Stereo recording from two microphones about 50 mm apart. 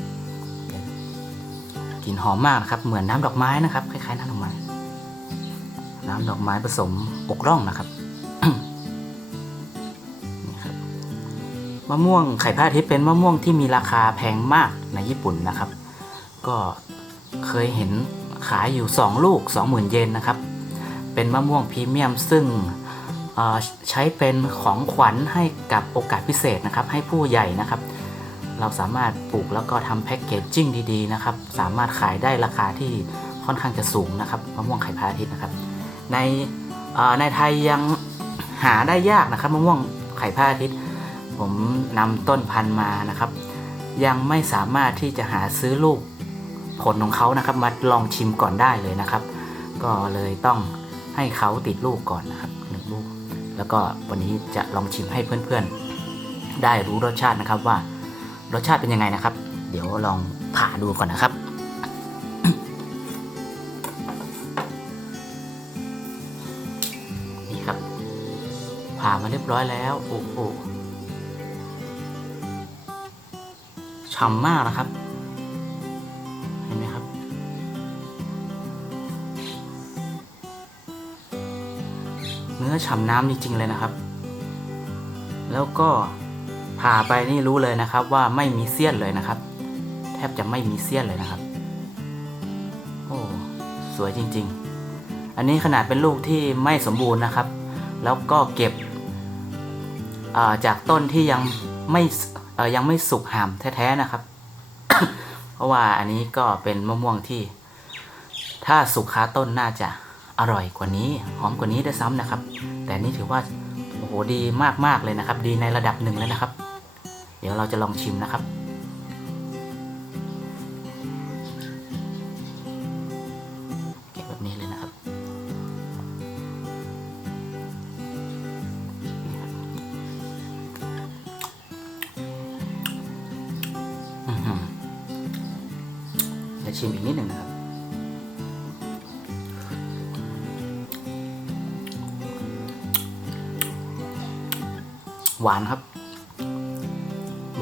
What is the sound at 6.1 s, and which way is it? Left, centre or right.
Speech, left.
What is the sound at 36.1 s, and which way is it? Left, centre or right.
Speech, centre.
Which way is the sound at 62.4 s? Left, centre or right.
Left.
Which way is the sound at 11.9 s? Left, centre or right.
Left.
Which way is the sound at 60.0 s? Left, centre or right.
Left.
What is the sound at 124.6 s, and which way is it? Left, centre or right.
Music, centre.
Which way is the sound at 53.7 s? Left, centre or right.
Centre.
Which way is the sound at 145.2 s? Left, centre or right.
Centre.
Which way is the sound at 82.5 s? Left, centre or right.
Centre.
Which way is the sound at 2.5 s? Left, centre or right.
Left.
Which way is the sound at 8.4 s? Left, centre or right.
Centre.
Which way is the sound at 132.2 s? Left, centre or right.
Centre.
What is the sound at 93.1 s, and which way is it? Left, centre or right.
Music, centre.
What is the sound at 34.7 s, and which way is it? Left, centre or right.
Speech, left.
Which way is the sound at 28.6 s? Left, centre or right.
Left.